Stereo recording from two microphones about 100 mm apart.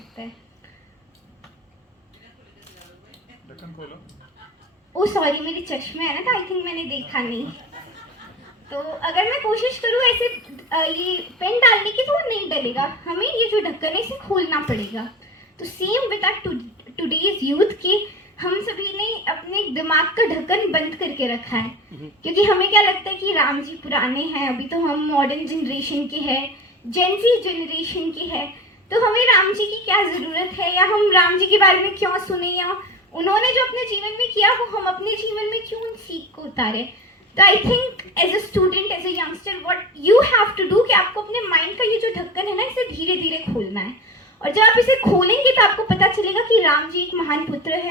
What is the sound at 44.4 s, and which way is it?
A woman's voice, 30° left (ahead or behind).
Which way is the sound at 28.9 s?
35° left (ahead or behind).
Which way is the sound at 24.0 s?
35° left (ahead or behind).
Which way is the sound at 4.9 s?
30° left (ahead or behind).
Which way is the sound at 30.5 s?
30° left (ahead or behind).